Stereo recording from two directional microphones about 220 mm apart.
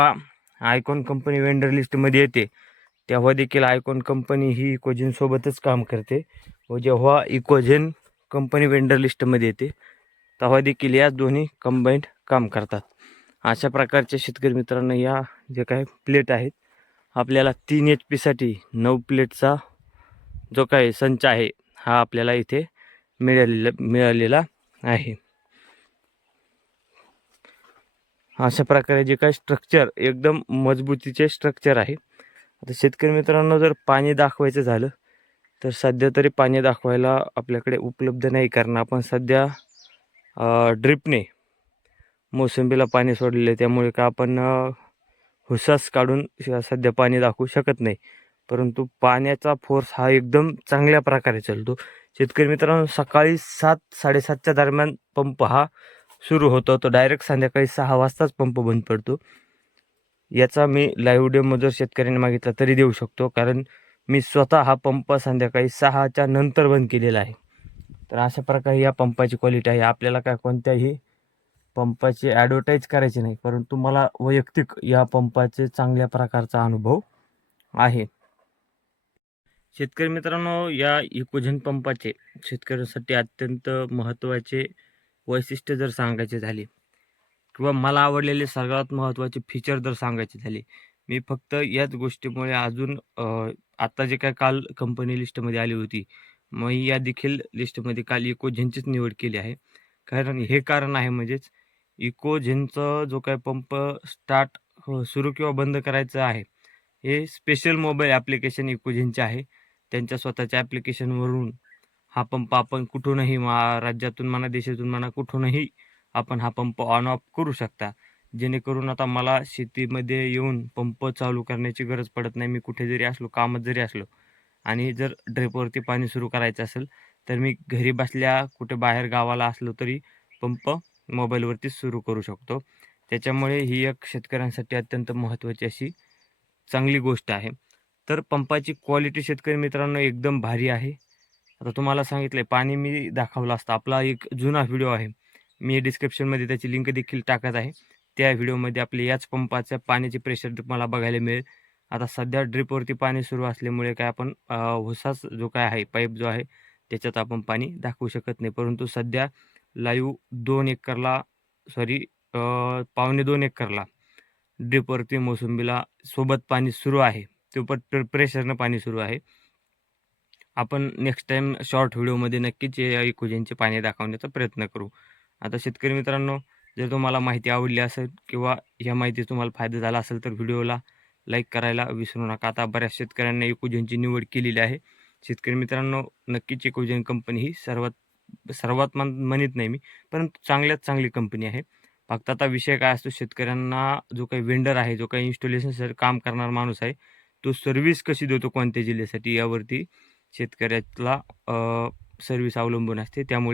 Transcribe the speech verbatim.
Icon company vendor लिस्टमध्ये येते तेव्हा देखील आयकॉन कंपनी ही इकोजेनसोबतच काम करते व जेव्हा इकोजेन कंपनी वेंडर लिस्टमध्ये येते तेव्हा देखील या दोन्ही कंबाईंड काम करतात. अशा प्रकारच्या शेतकरी मित्रांनो या जे काही प्लेट आहेत आपल्याला तीन एच पीसाठी नऊ प्लेटचा जो काही संच आहे हा आपल्याला इथे मिळालेला मिळालेला आहे. अशा प्रकारे जे काही स्ट्रक्चर एकदम मजबूतीचे स्ट्रक्चर आहे. आता शेतकरी मित्रांनो जर पाणी दाखवायचं झालं तर सध्या तरी पाणी दाखवायला आपल्याकडे उपलब्ध नाही, कारण आपण सध्या ड्रिपने मोसंबीला पाणी सोडलेले, त्यामुळे का आपण हुसास काढून सध्या पाणी दाखवू शकत नाही. परंतु पाण्याचा फोर्स हा एकदम चांगल्या प्रकारे चालतो. शेतकरी मित्रांनो सकाळी सात साडेसातच्या दरम्यान पंप हा सुरू होतो, तो डायरेक्ट संध्याकाळी सहा वाजताच पंप बंद पडतो. याचा मी लाईव्ह डेमो जर शेतकऱ्यांनी मागितला तरी देऊ शकतो, कारण मी स्वतः हा पंप संध्याकाळी सहाच्या नंतर बंद केलेला आहे. तर अशा प्रकारे या पंपाची क्वालिटी आहे. आपल्याला काय कोणत्याही पंपाची ॲडव्हर्टाईज करायची नाही, परंतु मला वैयक्तिक या पंपाचे चांगल्या प्रकारचा अनुभव आहे. शेतकरी मित्रांनो या इकोजेन पंपाचे शेतकऱ्यांसाठी अत्यंत महत्त्वाचे वैशिष्ट्य जर सांगायचे झाले किंवा मला आवडलेले सगळ्यात महत्त्वाचे फीचर जर सांगायचे झाले, मी फक्त याच गोष्टीमुळे अजून आत्ता जे काय काल कंपनी लिस्टमध्ये आली होती मग या देखील लिस्टमध्ये काल इकोजेनचीच निवड केली आहे. कारण हे कारण आहे म्हणजेच इकोजेनचा जो काय पंप स्टार्ट सुरू किंवा बंद करायचं आहे हे स्पेशल मोबाईल ॲप्लिकेशन इकोजेनचे आहे. त्यांच्या स्वतःच्या ॲप्लिकेशनवरून हा पंप आपण कुठूनही मा राज्यातून म्हणा देशातून म्हणा कुठूनही आपण हा पंप ऑन ऑफ करू शकता, जेणेकरून आता मला शेतीमध्ये येऊन पंप चालू करण्याची गरज पडत नाही. मी कुठे जरी असलो कामात जरी असलो आणि जर ड्रिपवरती पाणी सुरू करायचं असेल तर मी घरी बसल्या कुठे बाहेर गावाला असलो तरी पंप मोबाईलवरती सुरू करू शकतो. त्याच्यामुळे ही एक शेतकऱ्यांसाठी अत्यंत महत्त्वाची अशी चांगली गोष्ट आहे. तर पंपाची क्वालिटी शेतकरी मित्रांनो एकदम भारी आहे. आता तुम्हाला सांगितलं पाणी मी दाखवलं असतं, आपला एक जुना व्हिडिओ आहे, मी डिस्क्रिप्शनमध्ये त्याची लिंक देखील टाकत आहे. त्या व्हिडिओमध्ये आपले याच पंपाच्या पाण्याची प्रेशर तुम्हाला बघायला मिळेल. आता सध्या ड्रिपवरती पाणी सुरू असल्यामुळे काय आपण हुसास जो काय आहे पाईप जो आहे त्याच्यात आपण पाणी दाखवू शकत नाही. परंतु सध्या लाईव्ह दोन एकरला सॉरी पावणे दोन एकरला ड्रिपवरती मोसंबीला सोबत पाणी सुरू आहे, ते पण प्रेशरनं पाणी सुरू आहे. आपण नेक्स्ट टाईम शॉर्ट व्हिडिओमध्ये नक्कीच इकोजेनचे पाणी दाखवण्याचा प्रयत्न करू. आता शेतकरी मित्रांनो जर तुम्हाला माहिती आवडली असेल किंवा या माहिती तुम्हाला फायदा झाला असेल तर व्हिडिओला लाईक करायला विसरू नका. आता बऱ्याच शेतकऱ्यांना इकोजेनची निवड केलेली आहे. शेतकरी मित्रांनो नक्कीच इकोजेन कंपनी ही सर्वात सर्वात म्हणत नाही मी, परंतु चांगल्यात चांगली कंपनी आहे. फक्त आता विषय काय असतो, शेतकऱ्यांना जो काही वेंडर आहे, जो काही इन्स्टॉलेशन काम करणार माणूस आहे, तो सर्व्हिस कशी देतो कोणत्या जिल्ह्यासाठी यावरती शेतकऱ्याला सर्व्हिस अवलंबून असते. त्यामुळे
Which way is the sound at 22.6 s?
10° right (ahead or behind).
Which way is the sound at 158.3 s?
10° right (ahead or behind).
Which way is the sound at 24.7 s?
5° right (ahead or behind).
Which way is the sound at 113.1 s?
10° right (ahead or behind).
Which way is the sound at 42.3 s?
Centre (ahead or behind).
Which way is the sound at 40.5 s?
Centre (ahead or behind).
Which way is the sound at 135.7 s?
10° right (ahead or behind).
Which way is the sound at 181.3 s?
10° right (ahead or behind).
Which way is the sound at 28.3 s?
20° right (ahead or behind).